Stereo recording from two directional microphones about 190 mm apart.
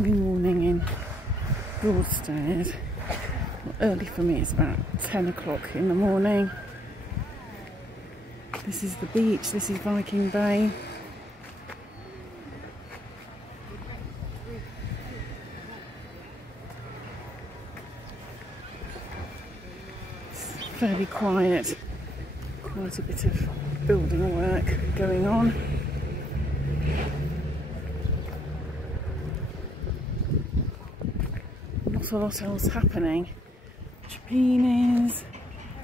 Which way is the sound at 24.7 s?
5° left (ahead or behind).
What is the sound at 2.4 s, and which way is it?
Speech, 10° right (ahead or behind).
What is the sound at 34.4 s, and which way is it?
Speech, centre (ahead or behind).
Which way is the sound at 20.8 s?
5° right (ahead or behind).